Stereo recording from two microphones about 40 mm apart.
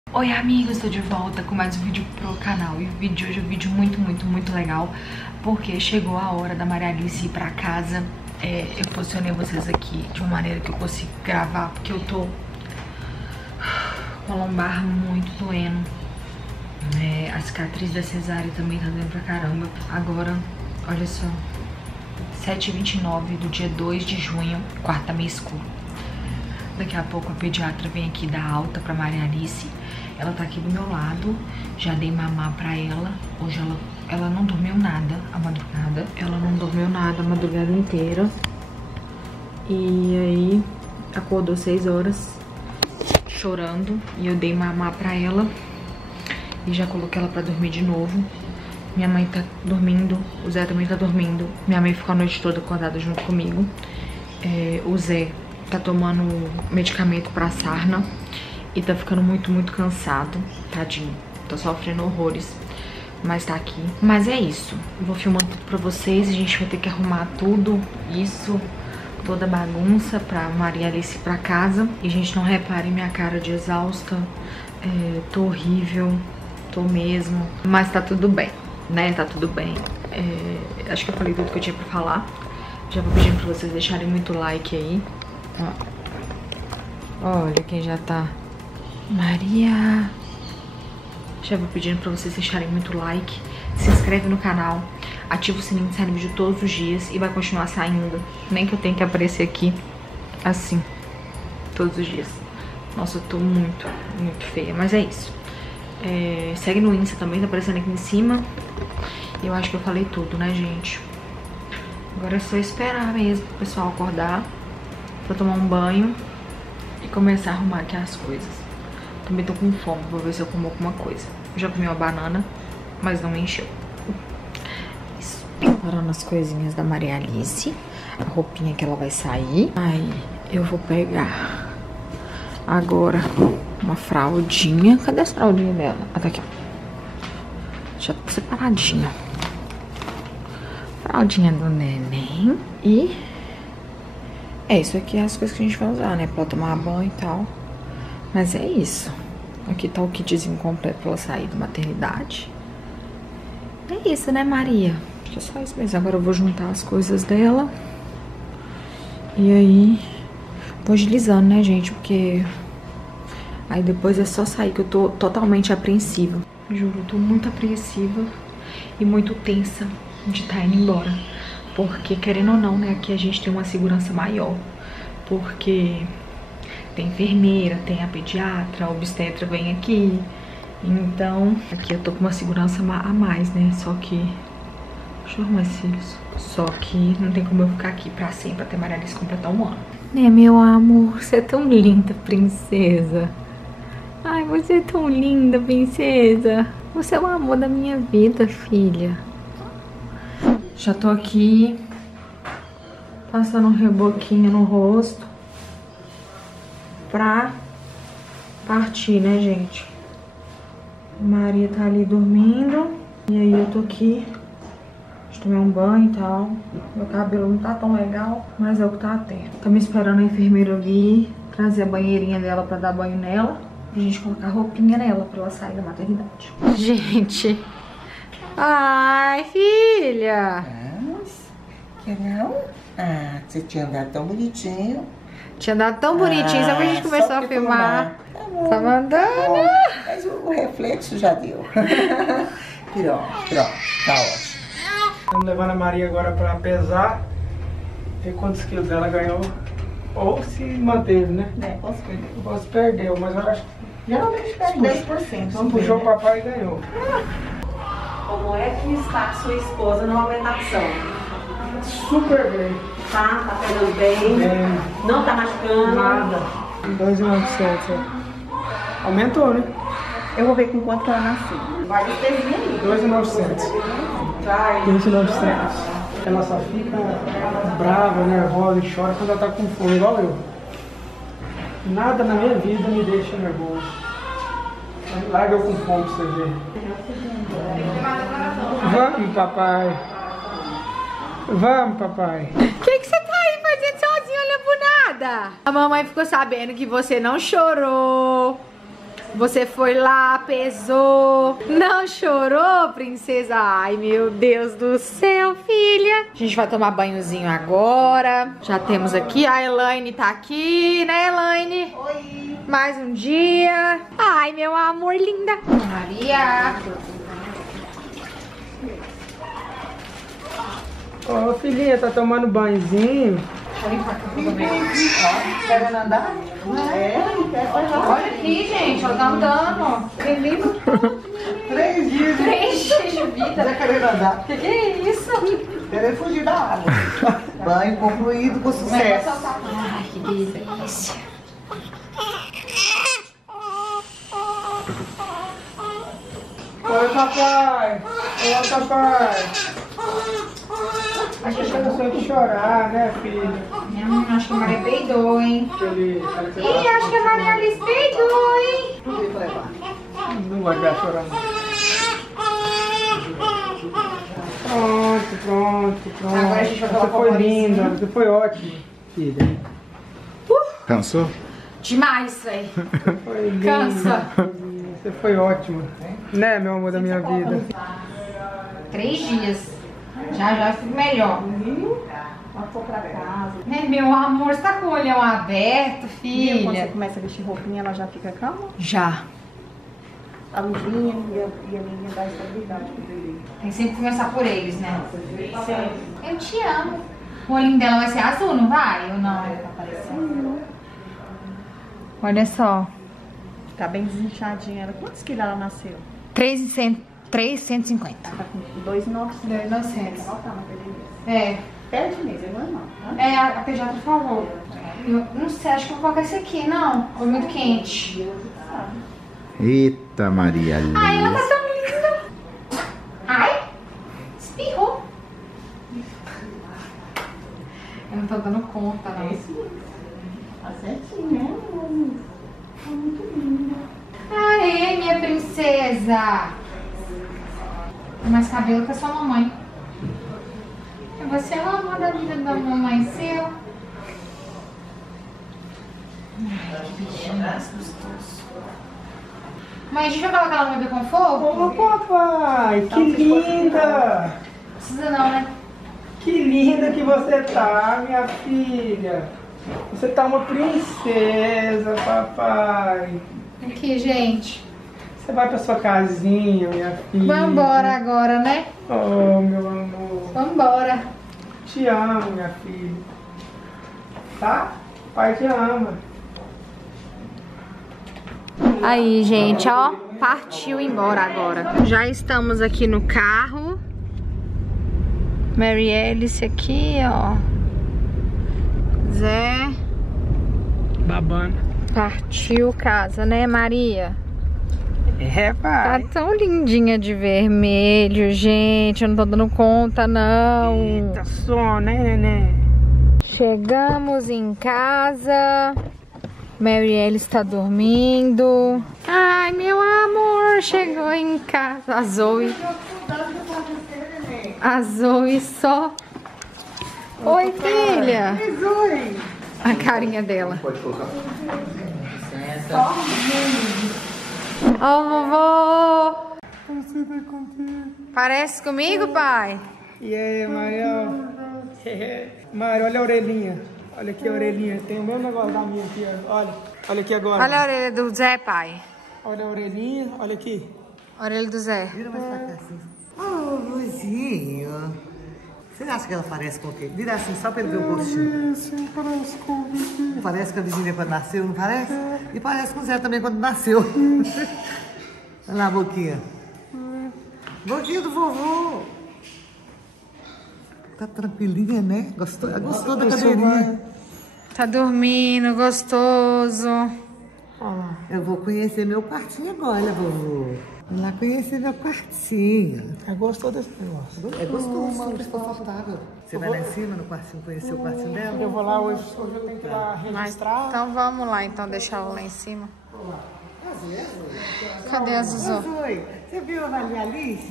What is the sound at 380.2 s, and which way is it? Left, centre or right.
A woman's voice, centre.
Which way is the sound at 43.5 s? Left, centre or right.
Centre.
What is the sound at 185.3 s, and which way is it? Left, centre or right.
Speech, centre.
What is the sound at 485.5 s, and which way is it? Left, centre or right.
A woman's voice, right.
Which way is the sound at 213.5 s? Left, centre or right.
Centre.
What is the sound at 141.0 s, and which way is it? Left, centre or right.
Speech, centre.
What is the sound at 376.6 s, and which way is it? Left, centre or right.
A woman's voice, left.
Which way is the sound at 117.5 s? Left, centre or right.
Centre.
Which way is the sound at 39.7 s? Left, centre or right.
Right.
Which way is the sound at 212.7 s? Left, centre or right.
Centre.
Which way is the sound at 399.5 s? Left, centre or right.
Centre.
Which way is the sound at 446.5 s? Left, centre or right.
Centre.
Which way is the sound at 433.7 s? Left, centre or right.
Centre.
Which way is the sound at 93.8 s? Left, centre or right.
Centre.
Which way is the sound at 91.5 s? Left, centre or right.
Centre.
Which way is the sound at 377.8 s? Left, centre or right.
Centre.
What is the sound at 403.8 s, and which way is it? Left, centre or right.
A woman's voice, centre.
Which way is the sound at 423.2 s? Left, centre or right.
Centre.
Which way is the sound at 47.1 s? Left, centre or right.
Centre.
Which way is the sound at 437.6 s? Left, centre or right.
Centre.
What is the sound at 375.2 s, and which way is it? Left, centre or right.
Speech, centre.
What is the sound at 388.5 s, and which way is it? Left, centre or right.
A woman's voice, centre.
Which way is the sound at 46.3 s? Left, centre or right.
Centre.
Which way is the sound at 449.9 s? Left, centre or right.
Centre.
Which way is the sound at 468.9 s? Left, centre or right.
Centre.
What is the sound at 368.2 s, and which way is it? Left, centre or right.
Speech, left.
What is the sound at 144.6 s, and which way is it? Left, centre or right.
Speech, centre.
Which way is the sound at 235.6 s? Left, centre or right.
Centre.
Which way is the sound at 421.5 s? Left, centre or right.
Centre.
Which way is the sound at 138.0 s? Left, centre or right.
Centre.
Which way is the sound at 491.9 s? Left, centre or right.
Right.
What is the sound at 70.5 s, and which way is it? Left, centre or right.
A woman's voice, centre.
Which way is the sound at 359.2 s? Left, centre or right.
Centre.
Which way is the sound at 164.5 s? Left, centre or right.
Centre.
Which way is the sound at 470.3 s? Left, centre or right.
Centre.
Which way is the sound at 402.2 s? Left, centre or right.
Left.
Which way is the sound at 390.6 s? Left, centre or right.
Right.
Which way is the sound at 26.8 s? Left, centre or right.
Centre.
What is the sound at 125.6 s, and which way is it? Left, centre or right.
A woman's voice, centre.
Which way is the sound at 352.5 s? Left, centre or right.
Centre.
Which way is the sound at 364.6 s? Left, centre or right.
Centre.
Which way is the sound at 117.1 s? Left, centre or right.
Centre.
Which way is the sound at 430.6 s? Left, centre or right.
Centre.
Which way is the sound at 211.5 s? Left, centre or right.
Centre.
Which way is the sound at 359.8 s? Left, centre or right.
Centre.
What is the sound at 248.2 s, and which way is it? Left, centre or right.
A woman's voice, centre.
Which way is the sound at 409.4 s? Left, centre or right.
Centre.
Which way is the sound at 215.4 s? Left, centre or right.
Centre.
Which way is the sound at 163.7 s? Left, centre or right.
Centre.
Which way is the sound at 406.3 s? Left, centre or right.
Left.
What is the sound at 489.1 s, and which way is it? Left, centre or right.
Vehicle, right.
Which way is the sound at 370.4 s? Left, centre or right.
Centre.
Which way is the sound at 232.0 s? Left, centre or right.
Centre.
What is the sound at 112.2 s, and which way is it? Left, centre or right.
Speech, centre.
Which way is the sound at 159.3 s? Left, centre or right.
Centre.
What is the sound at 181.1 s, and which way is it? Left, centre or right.
Speech, centre.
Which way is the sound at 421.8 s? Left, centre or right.
Centre.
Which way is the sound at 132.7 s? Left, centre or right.
Centre.